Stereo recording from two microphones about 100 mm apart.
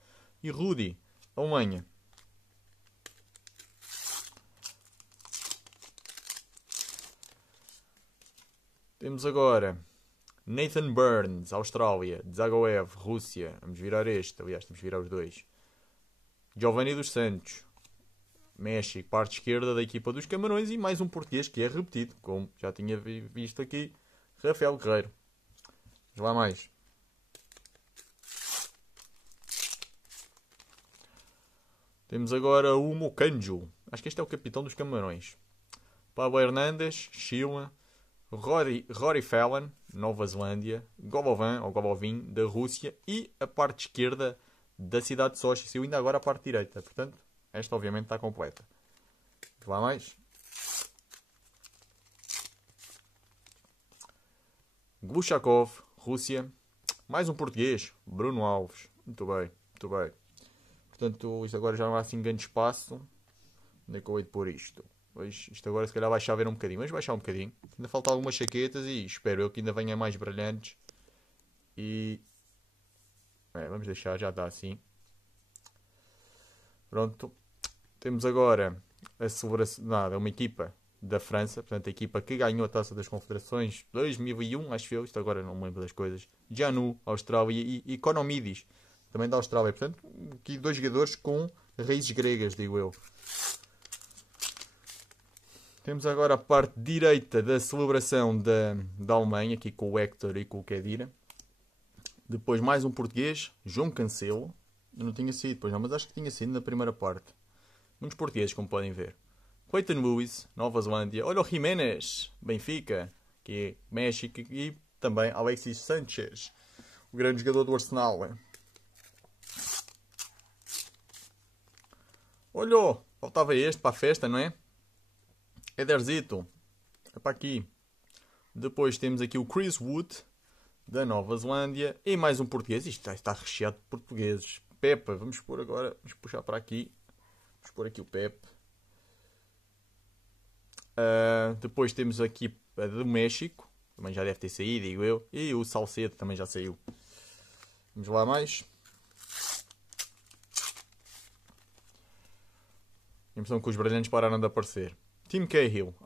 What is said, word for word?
E Rudy, Alemanha. Temos agora Nathan Burns, Austrália. Zagoev, Rússia. Vamos virar este. Aliás, temos que virar os dois. Giovanni dos Santos, México, parte esquerda da equipa dos Camarões. E mais um português que é repetido, como já tinha visto aqui, Rafael Guerreiro. Vamos lá mais. Temos agora o Mocanjo. Acho que este é o capitão dos Camarões. Pablo Hernandes, Chile. Rory, Rory Fallon, Nova Zelândia. Golovin, ou Golovin, da Rússia. E a parte esquerda da cidade de Sochi. Saiu ainda agora a parte direita. Portanto, esta obviamente está completa. Vamos lá mais. Glushakov, Rússia. Mais um português, Bruno Alves. Muito bem, muito bem. Portanto, isto agora já não há assim grande espaço. Onde é que eu hei de pôr isto? Pois, isto agora se calhar vai chaver um bocadinho. Mas vai baixar um bocadinho. Ainda faltam algumas chaquetas e espero eu que ainda venha mais brilhantes. E... É, vamos deixar, já está assim. Pronto. Temos agora a celebração... Nada, uma equipa da França. Portanto, a equipa que ganhou a Taça das Confederações dois mil e um, acho que eu. Isto agora não me lembro das coisas. Janu, Austrália, e Economidis, também da Austrália. Portanto, aqui dois jogadores com raízes gregas, digo eu. Temos agora a parte direita da celebração da, da Alemanha, aqui com o Hector e com o Kedira. Depois mais um português, João Cancelo. Eu não tinha saído, pois não, mas acho que tinha saído na primeira parte. Muitos portugueses, como podem ver. Clayton Lewis, Nova Zelândia. Olha o Jiménez, Benfica, que é México. E também Alexis Sanchez, o grande jogador do Arsenal. Olha, faltava este para a festa, não é? Ederzito, é para aqui. Depois temos aqui o Chris Wood, da Nova Zelândia. E mais um português. Isto está, está recheado de portugueses. Pepe, vamos pôr agora, vamos puxar para aqui. Vamos pôr aqui o Pepe. Uh, depois temos aqui a do México. Também já deve ter saído, digo eu. E o Salcedo também já saiu. Vamos lá mais. A impressão que os brilhantes pararam de aparecer. Tim Cahill,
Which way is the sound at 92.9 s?
5° right (ahead or behind).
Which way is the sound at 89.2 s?
40° right (ahead or behind).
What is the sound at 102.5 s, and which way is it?
Speech, centre (ahead or behind).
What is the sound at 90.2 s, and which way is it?
Speech, 5° right (ahead or behind).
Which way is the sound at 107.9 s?
10° left (ahead or behind).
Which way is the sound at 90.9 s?
40° right (ahead or behind).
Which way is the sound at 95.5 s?
10° right (ahead or behind).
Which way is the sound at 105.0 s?
55° right (ahead or behind).